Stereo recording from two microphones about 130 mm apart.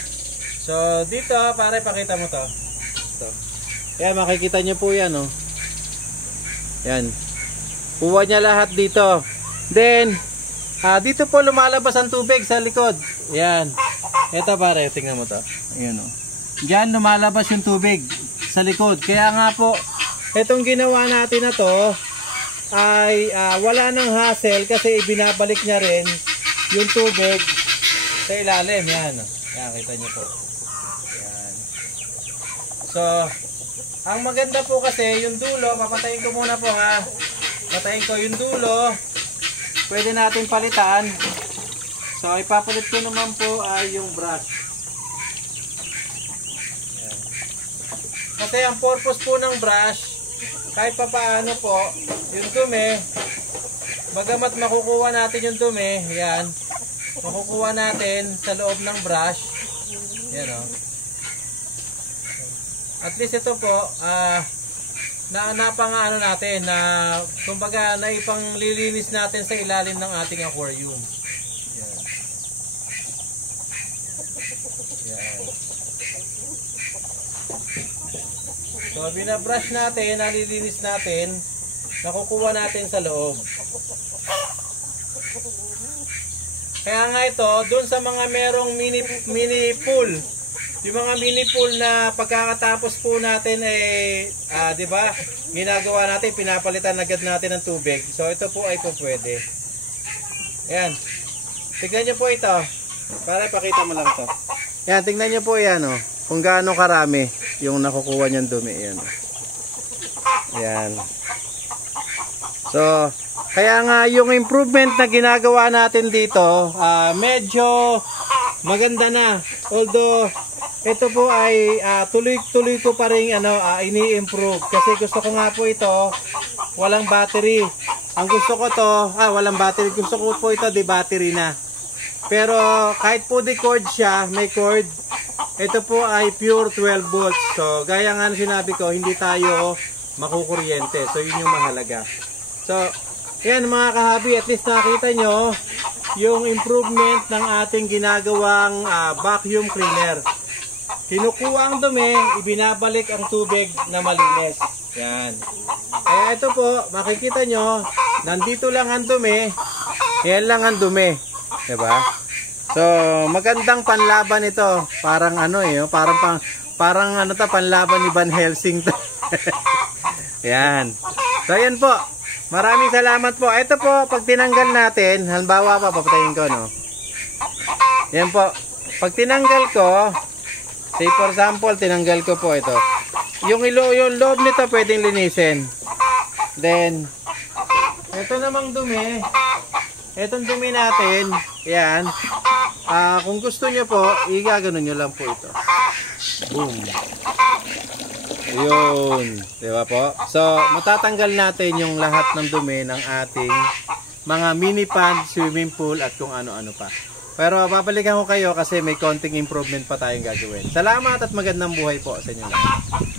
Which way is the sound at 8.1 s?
40° right (ahead or behind).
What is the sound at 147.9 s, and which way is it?
Speech, 25° right (ahead or behind).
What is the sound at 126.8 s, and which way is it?
Speech, 90° right.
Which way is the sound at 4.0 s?
60° right (ahead or behind).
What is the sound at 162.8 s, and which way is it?
Speech, 20° right (ahead or behind).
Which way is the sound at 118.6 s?
55° right (ahead or behind).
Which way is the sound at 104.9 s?
30° right (ahead or behind).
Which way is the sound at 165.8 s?
25° right (ahead or behind).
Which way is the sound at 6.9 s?
30° right (ahead or behind).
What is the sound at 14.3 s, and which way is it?
Chicken, 55° right (ahead or behind).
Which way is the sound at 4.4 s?
40° right (ahead or behind).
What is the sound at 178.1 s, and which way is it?
Speech, 15° right (ahead or behind).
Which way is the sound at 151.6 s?
45° right (ahead or behind).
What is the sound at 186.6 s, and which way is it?
Speech, 10° right (ahead or behind).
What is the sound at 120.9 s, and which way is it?
Speech, 90° right.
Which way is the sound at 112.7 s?
20° right (ahead or behind).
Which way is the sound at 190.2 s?
20° right (ahead or behind).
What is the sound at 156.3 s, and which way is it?
Speech, 35° right (ahead or behind).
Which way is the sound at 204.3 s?
25° right (ahead or behind).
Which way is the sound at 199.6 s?
45° right (ahead or behind).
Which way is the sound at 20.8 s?
90° right.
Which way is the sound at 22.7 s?
75° right (ahead or behind).